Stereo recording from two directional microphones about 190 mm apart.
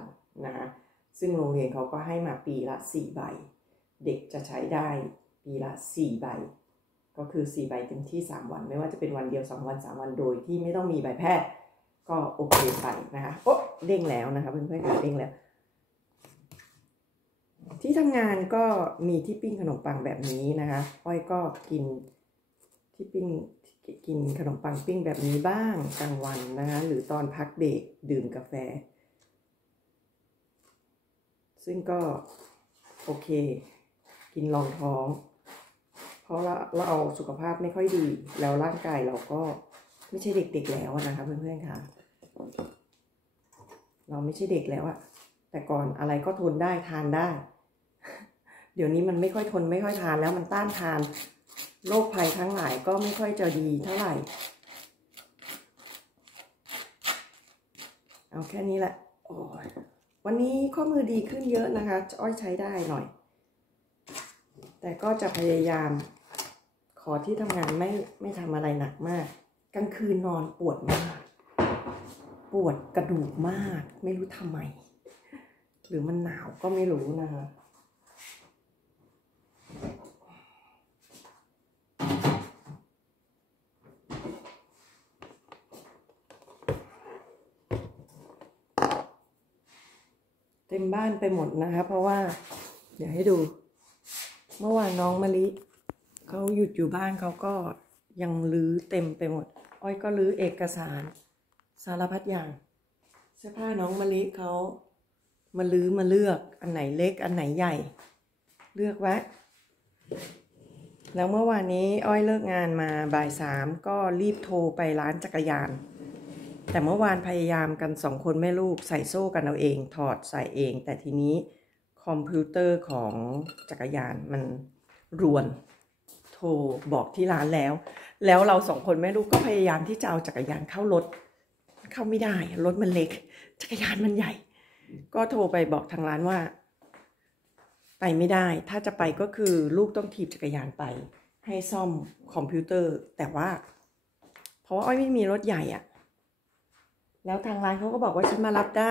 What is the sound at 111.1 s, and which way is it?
Speech, centre (ahead or behind).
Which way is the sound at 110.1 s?
45° left (ahead or behind).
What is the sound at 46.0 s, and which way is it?
Speech, 5° right (ahead or behind).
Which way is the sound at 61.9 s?
10° right (ahead or behind).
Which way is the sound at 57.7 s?
25° right (ahead or behind).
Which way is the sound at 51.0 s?
25° right (ahead or behind).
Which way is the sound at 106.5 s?
Centre (ahead or behind).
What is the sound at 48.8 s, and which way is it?
Speech, 15° right (ahead or behind).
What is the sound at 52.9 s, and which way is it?
Speech, 15° right (ahead or behind).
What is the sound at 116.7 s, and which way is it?
Speech, centre (ahead or behind).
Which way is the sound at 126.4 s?
Centre (ahead or behind).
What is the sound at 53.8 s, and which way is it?
Rub, 30° right (ahead or behind).